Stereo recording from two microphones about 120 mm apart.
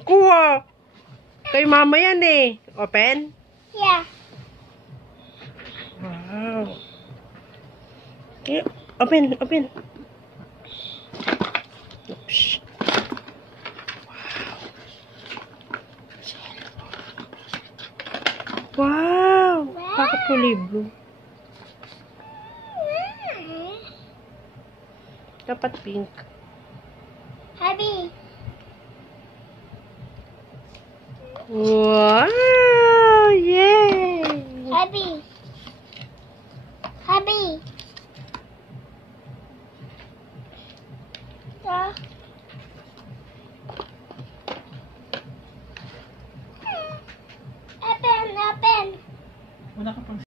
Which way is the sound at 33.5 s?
15° left (ahead or behind).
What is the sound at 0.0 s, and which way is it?
A child's voice, 35° left (ahead or behind).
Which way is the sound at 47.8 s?
40° left (ahead or behind).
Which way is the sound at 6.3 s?
20° left (ahead or behind).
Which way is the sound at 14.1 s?
10° left (ahead or behind).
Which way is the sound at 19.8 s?
30° left (ahead or behind).